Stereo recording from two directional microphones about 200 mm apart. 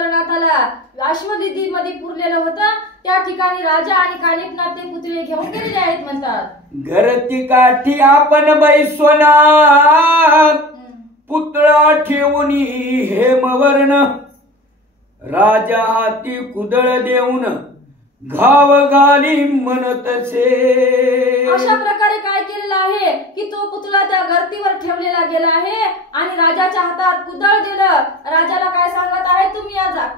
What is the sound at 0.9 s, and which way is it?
A woman's voice, 20° left (ahead or behind).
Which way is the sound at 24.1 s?
20° left (ahead or behind).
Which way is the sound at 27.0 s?
20° left (ahead or behind).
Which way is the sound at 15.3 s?
10° right (ahead or behind).